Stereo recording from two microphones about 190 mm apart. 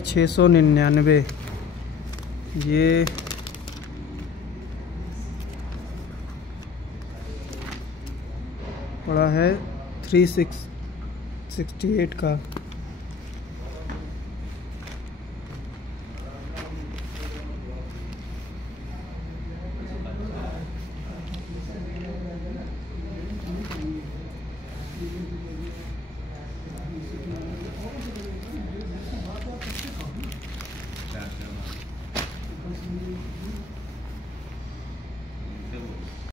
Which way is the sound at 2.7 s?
60° left (ahead or behind).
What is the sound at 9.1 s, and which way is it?
Speech, 55° left (ahead or behind).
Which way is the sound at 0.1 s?
65° left (ahead or behind).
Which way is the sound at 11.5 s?
55° left (ahead or behind).